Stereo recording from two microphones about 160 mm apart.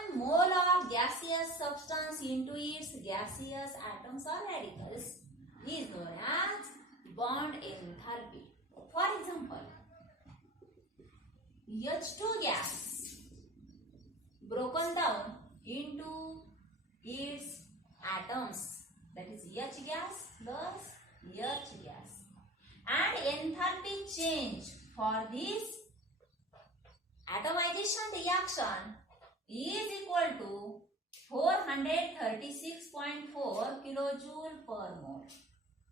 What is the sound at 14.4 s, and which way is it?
Child singing, 30° left (ahead or behind).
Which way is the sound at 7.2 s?
25° left (ahead or behind).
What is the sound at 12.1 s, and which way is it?
Child singing, 20° left (ahead or behind).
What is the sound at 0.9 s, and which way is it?
Child singing, 25° left (ahead or behind).